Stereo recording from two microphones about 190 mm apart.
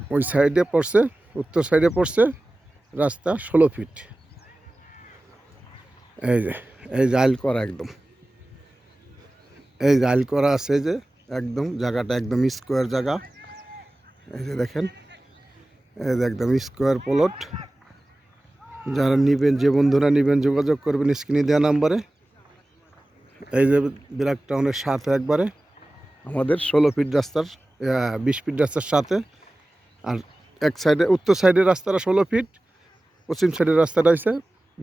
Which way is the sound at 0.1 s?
10° right (ahead or behind).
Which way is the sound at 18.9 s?
Centre (ahead or behind).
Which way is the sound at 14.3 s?
Centre (ahead or behind).